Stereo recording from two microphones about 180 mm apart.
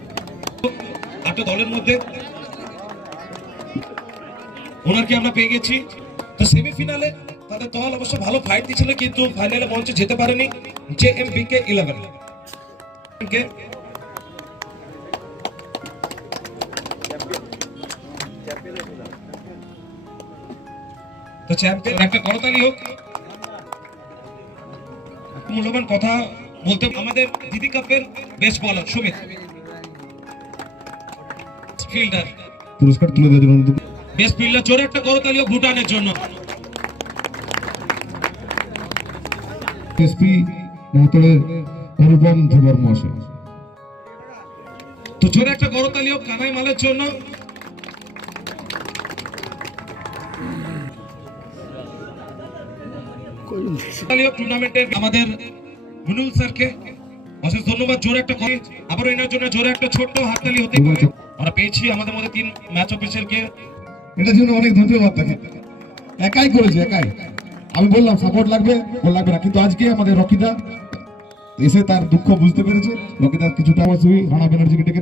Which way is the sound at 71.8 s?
70° left (ahead or behind).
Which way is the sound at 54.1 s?
60° left (ahead or behind).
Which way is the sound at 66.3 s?
60° left (ahead or behind).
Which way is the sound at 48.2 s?
75° left (ahead or behind).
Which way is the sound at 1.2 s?
65° left (ahead or behind).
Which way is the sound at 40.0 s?
65° left (ahead or behind).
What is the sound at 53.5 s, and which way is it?
Speech, 45° left (ahead or behind).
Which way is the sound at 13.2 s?
70° left (ahead or behind).